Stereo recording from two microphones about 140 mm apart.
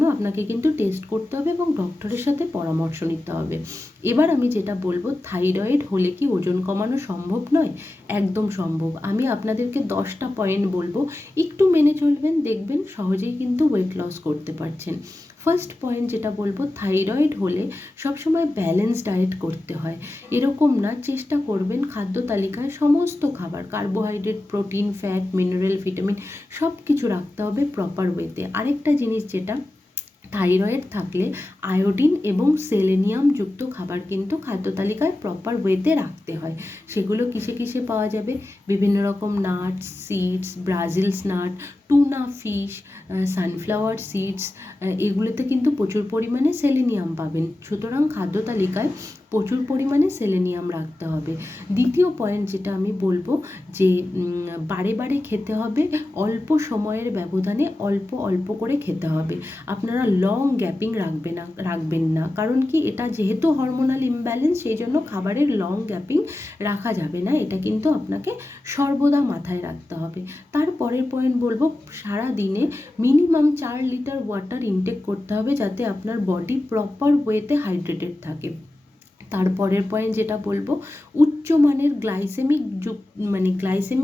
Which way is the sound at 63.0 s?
15° right (ahead or behind).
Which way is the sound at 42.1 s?
15° right (ahead or behind).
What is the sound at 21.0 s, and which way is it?
Speech, 15° right (ahead or behind).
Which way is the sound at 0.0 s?
15° right (ahead or behind).